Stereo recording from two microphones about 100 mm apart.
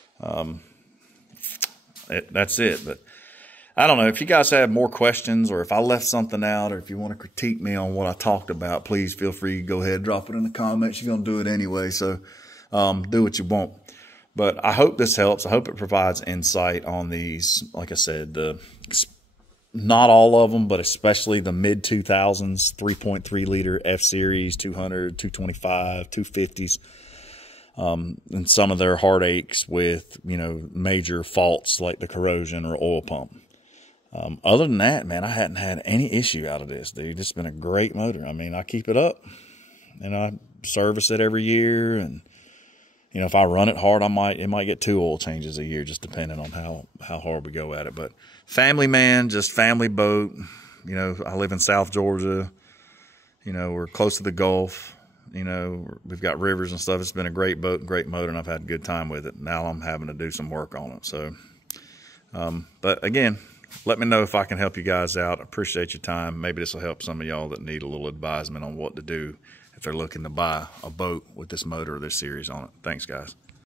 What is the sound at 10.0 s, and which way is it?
Speech, 65° left (ahead or behind).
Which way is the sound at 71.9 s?
25° left (ahead or behind).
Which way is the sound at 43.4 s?
85° left.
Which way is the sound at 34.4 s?
65° left (ahead or behind).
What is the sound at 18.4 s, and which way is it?
Speech, 60° left (ahead or behind).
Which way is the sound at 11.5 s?
45° left (ahead or behind).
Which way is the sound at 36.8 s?
60° left (ahead or behind).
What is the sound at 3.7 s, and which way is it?
Speech, 15° left (ahead or behind).